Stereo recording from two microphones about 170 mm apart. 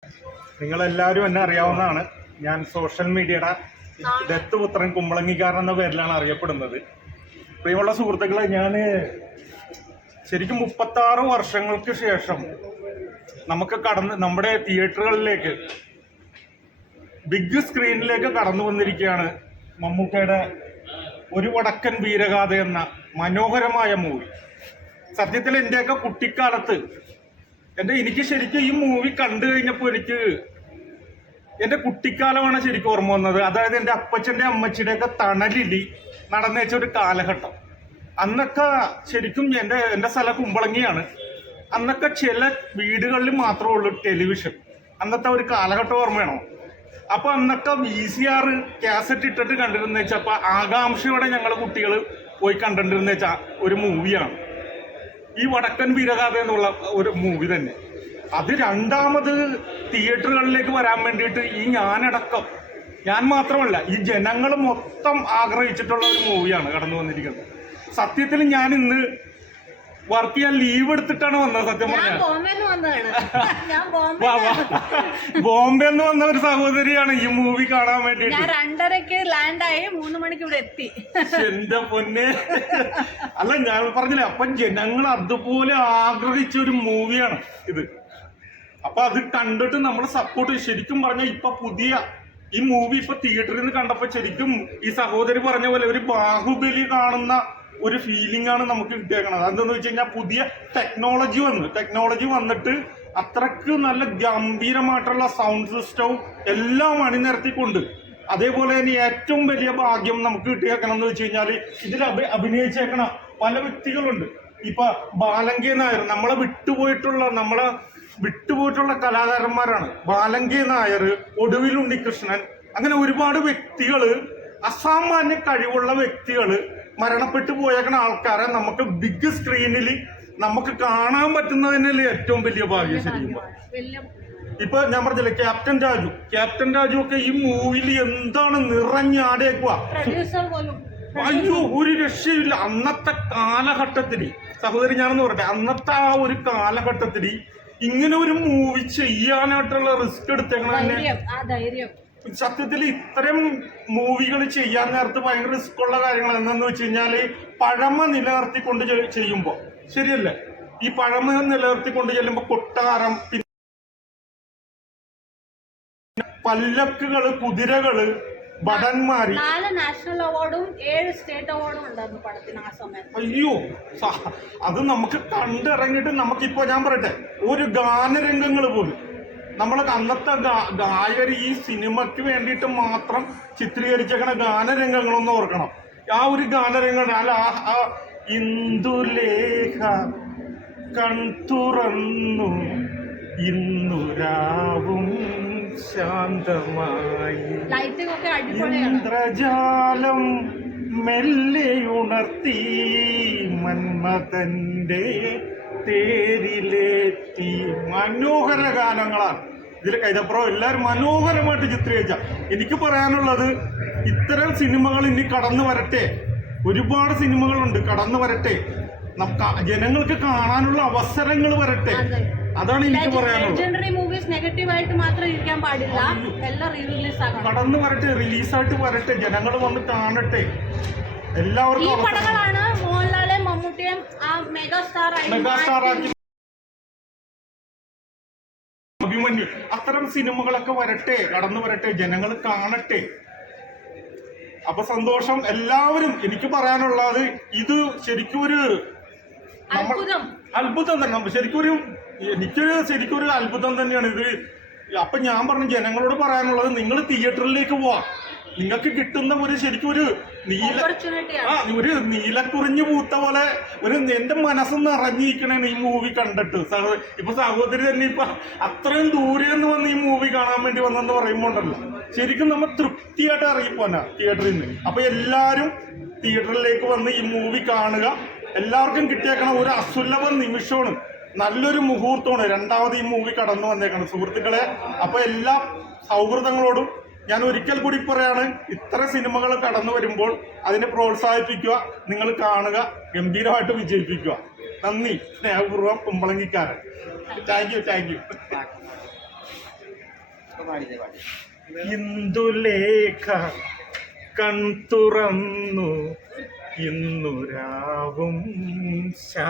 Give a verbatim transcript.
നിങ്ങളെല്ലാവരും എന്നെ അറിയാവുന്നതാണ്. ഞാൻ സോഷ്യൽ മീഡിയയുടെ ദത്തുപുത്രൻ കുമ്പളങ്ങിക്കാരൻ എന്ന പേരിലാണ് അറിയപ്പെടുന്നത്. പ്രിയമുള്ള സുഹൃത്തുക്കളെ, ഞാൻ ശരിക്കും മുപ്പത്താറ് വർഷങ്ങൾക്ക് ശേഷം നമുക്ക് കടന്ന് നമ്മുടെ തിയേറ്ററുകളിലേക്ക് ബിഗ് സ്ക്രീനിലേക്ക് കടന്നു വന്നിരിക്കുകയാണ് മമ്മൂക്കയുടെ ഒരു വടക്കൻ വീരഗാഥ എന്ന മനോഹരമായ മൂവി. സത്യത്തിൽ എൻ്റെയൊക്കെ കുട്ടിക്കാലത്ത് എൻ്റെ എനിക്ക് ശരിക്കും ഈ മൂവി കണ്ടു കഴിഞ്ഞപ്പോൾ എനിക്ക് എൻ്റെ കുട്ടിക്കാലമാണ് ശരിക്കും ഓർമ്മ വന്നത്. അതായത് എൻ്റെ അപ്പച്ചൻ്റെ അമ്മച്ചിയുടെയൊക്കെ തണലിൽ നടന്നേച്ച ഒരു കാലഘട്ടം. അന്നൊക്കെ ശരിക്കും എൻ്റെ എൻ്റെ സ്ഥലം കുമ്പളങ്ങിയാണ്. അന്നൊക്കെ ചില വീടുകളിൽ മാത്രമേ ഉള്ളൂ ടെലിവിഷൻ. അന്നത്തെ ഒരു കാലഘട്ടം ഓർമ്മയാണോ? അപ്പോൾ അന്നൊക്കെ വി സി ആർ കാസറ്റ് ഇട്ടിട്ട് കണ്ടിരുന്ന വെച്ചാൽ അപ്പോൾ ആകാംക്ഷയോടെ ഞങ്ങൾ കുട്ടികൾ പോയി കണ്ടിരുന്ന വെച്ചാൽ ഒരു മൂവിയാണ് ഈ വടക്കൻ വീരഗാഥ എന്നുള്ള ഒരു മൂവി തന്നെ. അത് രണ്ടാമത് തിയേറ്ററുകളിലേക്ക് വരാൻ വേണ്ടിയിട്ട് ഈ ഞാനടക്കം, ഞാൻ മാത്രമല്ല ഈ ജനങ്ങൾ മൊത്തം ആഗ്രഹിച്ചിട്ടുള്ള ഒരു മൂവിയാണ് കടന്നു വന്നിരിക്കുന്നത്. സത്യത്തിൽ ഞാൻ ഇന്ന് വർക്ക് ചെയ്യാൻ ലീവ് എടുത്തിട്ടാണ് വന്നത്. സത്യം പറഞ്ഞാൽ ബോംബെ എന്ന് വന്ന ഒരു സഹോദരിയാണ് ഈ മൂവി കാണാൻ വേണ്ടിയിട്ട്. രണ്ടരക്ക് ലാൻഡ് ആയി മൂന്ന് മണിക്ക് ഇവിടെ എത്തി. എന്റെ പൊന്നെ, അല്ല ഞാൻ പറഞ്ഞില്ലേ, അപ്പൊ ജനങ്ങൾ അതുപോലെ ആഗ്രഹിച്ച ഒരു മൂവിയാണ് ഇത്. അപ്പൊ അത് കണ്ടിട്ട് നമ്മൾ സപ്പോർട്ട്, ശരിക്കും പറഞ്ഞാൽ ഇപ്പൊ പുതിയ ഈ മൂവി ഇപ്പൊ തിയേറ്ററിൽ നിന്ന് കണ്ടപ്പോ ശരിക്കും ഈ സഹോദരി പറഞ്ഞ പോലെ ഒരു ബാഹുബലി കാണുന്ന ഒരു ഫീലിംഗ് ആണ് നമുക്ക് കിട്ടിയേക്കണത്. അതെന്താന്ന് വെച്ച് കഴിഞ്ഞാൽ പുതിയ ടെക്നോളജി വന്നു ടെക്നോളജി വന്നിട്ട് അത്രക്ക് നല്ല ഗംഭീരമായിട്ടുള്ള സൗണ്ട് സിസ്റ്റവും എല്ലാം അണിനിരത്തിക്കൊണ്ട്, അതേപോലെ തന്നെ ഏറ്റവും വലിയ ഭാഗ്യം നമുക്ക് കിട്ടിയേക്കണം എന്ന് വെച്ച് കഴിഞ്ഞാൽ ഇതിൽ അഭി അഭിനയിച്ചേക്കണ പല വ്യക്തികളുണ്ട്. ഇപ്പൊ ബാലങ്കേ നായർ, നമ്മളെ വിട്ടുപോയിട്ടുള്ള നമ്മളെ വിട്ടുപോയിട്ടുള്ള കലാകാരന്മാരാണ്. ബാലങ്കേ നായർ, ഒടുവിൽ ഉണ്ണികൃഷ്ണൻ, അങ്ങനെ ഒരുപാട് വ്യക്തികൾ, അസാമാന്യ കഴിവുള്ള വ്യക്തികൾ മരണപ്പെട്ടു പോയേക്കുന്ന ആൾക്കാരെ നമുക്ക് ബിഗ് സ്ക്രീനിൽ നമുക്ക് കാണാൻ പറ്റുന്നതിനല്ലേ ഏറ്റവും വലിയ ഭാഗ്യം. ശരിക്കും ഇപ്പൊ ഞാൻ പറഞ്ഞില്ലേ, ക്യാപ്റ്റൻ രാജു ക്യാപ്റ്റൻ രാജു ഒക്കെ ഈ മൂവിയിൽ എന്താണ് നിറഞ്ഞാടേക്കുക. അയ്യോ, ഒരു രക്ഷയില്ല. അന്നത്തെ കാലഘട്ടത്തിൽ, സഹോദരി ഞാനെന്ന് പറയട്ടെ, അന്നത്തെ ആ ഒരു കാലഘട്ടത്തിൽ ഇങ്ങനെ ഒരു മൂവി ചെയ്യാനായിട്ടുള്ള റിസ്ക് എടുത്തേക്കണ. സത്യത്തിൽ ഇത്തരം മൂവികൾ ചെയ്യാൻ നേരത്ത് ഭയങ്കര റിസ്ക് ഉള്ള കാര്യങ്ങൾ എന്താണെന്ന് വെച്ച് കഴിഞ്ഞാൽ പഴമ നിലനിർത്തിക്കൊണ്ട് ചെയ്യുമ്പോൾ, ശരിയല്ലേ, ഈ പഴമ നിലനിർത്തിക്കൊണ്ട് ചെല്ലുമ്പോൾ കൊട്ടാരം പല്ലക്കുകള്, കുതിരകള്, ഭടന്മാര്. നാല് നാഷണൽ അവാർഡും ഏഴ് സ്റ്റേറ്റ് അവാർഡും ഉണ്ടായിരുന്നു പടത്തിന് ആ സമയത്ത്. അയ്യോ, അത് നമുക്ക് കണ്ടിറങ്ങിയിട്ട് നമുക്കിപ്പോ ഞാൻ പറയട്ടെ, ഒരു ഗാനരംഗങ്ങൾ പോലും നമ്മളൊക്കെ അന്നത്തെ ഗായകർ ഈ സിനിമയ്ക്ക് വേണ്ടിയിട്ട് മാത്രം ചിത്രീകരിച്ചേക്കണ ഗാനരംഗങ്ങളൊന്നും ഓർക്കണം. ആ ഒരു ഗാനരംഗം അല്ല, ആ ഇന്ദുലേഖ കൺതുറന്നു ഇന്നുരാവും ശാന്തമായി ഇന്ദ്രജാലം മെല്ലെയുണർത്തി മന്മഥന്റെ തേരിലെത്തി. മനോഹര ഗാനങ്ങളാണ് ഇതിൽ. കൈതപ്രം എല്ലാവരും മനോഹരമായിട്ട് ചിത്രീകരിച്ച. എനിക്ക് പറയാനുള്ളത്, ഇത്തരം സിനിമകൾ ഇനി കടന്നു വരട്ടെ. ഒരുപാട് സിനിമകളുണ്ട്, കടന്നു വരട്ടെ. ജനങ്ങൾക്ക് കാണാനുള്ള അവസരങ്ങൾ വരട്ടെ. അതാണ് എനിക്ക് പറയാനുള്ളത്. നെഗറ്റീവായിട്ട് മാത്രം ഇരിക്കാൻ പാടില്ല, എല്ലാം കടന്നു വരട്ടെ, റിലീസായിട്ട് വരട്ടെ, ജനങ്ങൾ വന്ന് കാണട്ടെ. എല്ലാവർക്കും ഈ പടങ്ങളാണ് മോഹൻലാലെ മമ്മൂട്ടിയും ആ മെഗാസ്റ്റാർ മെഗാസ്റ്റാറാക്കി. അഭിമന്യു, അത്തരം സിനിമകളൊക്കെ വരട്ടെ, കടന്നു വരട്ടെ, ജനങ്ങൾ കാണട്ടെ. അപ്പൊ സന്തോഷം. എല്ലാവരും, എനിക്ക് പറയാനുള്ളത്, ഇത് ശരിക്കും ഒരു അത്ഭുതം തന്നെ. ശരിക്കും ഒരു എനിക്ക് ശരിക്കും ഒരു അത്ഭുതം തന്നെയാണ് ഇത്. അപ്പൊ ഞാൻ പറഞ്ഞു, ജനങ്ങളോട് പറയാനുള്ളത്, നിങ്ങൾ തിയേറ്ററിലേക്ക് പോവാ. നിങ്ങൾക്ക് കിട്ടുന്ന ഒരു ശരിക്കും ഒരു നീല ആ ഒരു നീലക്കുറിഞ്ഞു പൂത്ത പോലെ ഒരു എന്റെ മനസ്സ് നിറഞ്ഞിരിക്കണേ ഈ മൂവി കണ്ടിട്ട്. ഇപ്പൊ സഹോദരി തന്നെ ഇപ്പൊ അത്രയും ദൂരെ നിന്ന് വന്ന് ഈ മൂവി കാണാൻ വേണ്ടി വന്നെന്ന് പറയുമ്പോണ്ടല്ലോ, ശരിക്കും നമ്മൾ തൃപ്തിയായിട്ട് ഇറങ്ങിപ്പോനാ തിയേറ്ററിൽ നിന്ന്. അപ്പൊ എല്ലാരും തിയേറ്ററിലേക്ക് വന്ന് ഈ മൂവി കാണുക. എല്ലാവർക്കും കിട്ടിയേക്കണ ഒരു അസുലഭ നിമിഷമാണ്, നല്ലൊരു മുഹൂർത്തമാണ് രണ്ടാമത് ഈ മൂവി കടന്നു വന്നേക്കണം സുഹൃത്തുക്കളെ. അപ്പൊ എല്ലാ സൗഹൃദങ്ങളോടും ഞാൻ ഒരിക്കൽ കൂടി പറയാണ്, ഇത്തരം സിനിമകൾ കടന്നു വരുമ്പോൾ അതിനെ പ്രോത്സാഹിപ്പിക്കുക, നിങ്ങൾ കാണുക, ഗംഭീരമായിട്ട് വിജയിപ്പിക്കുക. നന്ദി. സ്നേഹപൂർവ്വം കുമ്പളങ്ങിക്കാരൻ. Thank you thank you. Indulekha കൺതുറന്നു ഇന്നുരാവും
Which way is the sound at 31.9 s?
5° right (ahead or behind).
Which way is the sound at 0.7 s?
10° right (ahead or behind).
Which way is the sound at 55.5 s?
5° right (ahead or behind).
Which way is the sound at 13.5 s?
Centre (ahead or behind).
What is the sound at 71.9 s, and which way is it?
A woman's voice, 50° left (ahead or behind).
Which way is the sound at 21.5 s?
Centre (ahead or behind).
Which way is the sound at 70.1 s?
5° right (ahead or behind).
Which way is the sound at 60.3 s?
10° right (ahead or behind).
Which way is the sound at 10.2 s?
10° right (ahead or behind).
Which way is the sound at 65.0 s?
5° right (ahead or behind).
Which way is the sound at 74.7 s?
15° left (ahead or behind).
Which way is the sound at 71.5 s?
5° right (ahead or behind).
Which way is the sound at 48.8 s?
5° right (ahead or behind).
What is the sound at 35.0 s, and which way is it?
A man's voice, centre (ahead or behind).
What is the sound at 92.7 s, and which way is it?
A man's voice, 20° right (ahead or behind).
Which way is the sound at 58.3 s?
Centre (ahead or behind).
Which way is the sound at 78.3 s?
5° left (ahead or behind).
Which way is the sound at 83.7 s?
20° right (ahead or behind).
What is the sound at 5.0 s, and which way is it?
A man's voice, 25° right (ahead or behind).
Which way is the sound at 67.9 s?
5° right (ahead or behind).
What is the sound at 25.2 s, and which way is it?
A man's voice, centre (ahead or behind).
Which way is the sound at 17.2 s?
10° right (ahead or behind).